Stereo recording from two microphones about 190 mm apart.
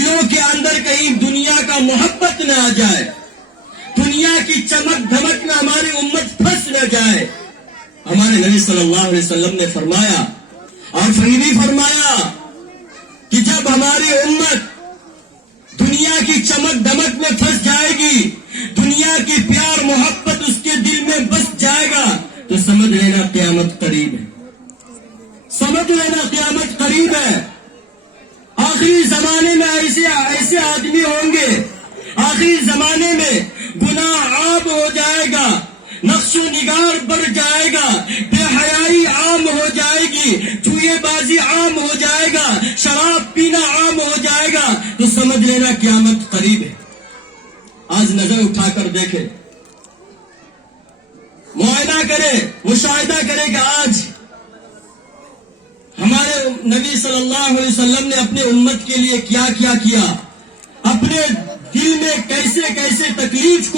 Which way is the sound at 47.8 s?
30° left (ahead or behind).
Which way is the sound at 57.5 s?
35° left (ahead or behind).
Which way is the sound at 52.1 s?
35° left (ahead or behind).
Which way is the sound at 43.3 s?
35° left (ahead or behind).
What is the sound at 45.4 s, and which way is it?
Speech, 35° left (ahead or behind).